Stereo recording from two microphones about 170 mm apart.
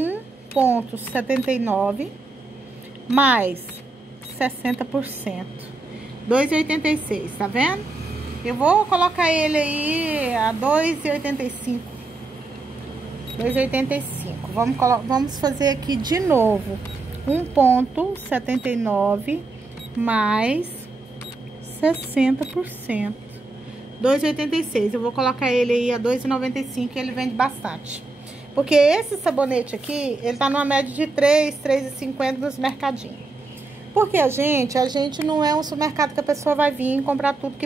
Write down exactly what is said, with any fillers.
um ponto setenta e nove mais sessenta por cento. dois reais e oitenta e seis centavos, tá vendo? Eu vou colocar ele aí a dois reais e oitenta e cinco centavos. dois reais e oitenta e cinco centavos. Vamos, vamos fazer aqui de novo. um ponto setenta e nove mais sessenta por cento. dois reais e oitenta e seis centavos. Eu vou colocar ele aí a dois reais e noventa e cinco centavos, ele vende bastante. Porque esse sabonete aqui, ele tá numa média de três, três reais e cinquenta centavos nos mercadinhos. Porque a gente, a gente não é um supermercado que a pessoa vai vir comprar tudo que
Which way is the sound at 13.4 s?
10° right (ahead or behind).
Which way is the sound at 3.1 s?
10° right (ahead or behind).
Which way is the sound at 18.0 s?
10° right (ahead or behind).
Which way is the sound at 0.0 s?
10° right (ahead or behind).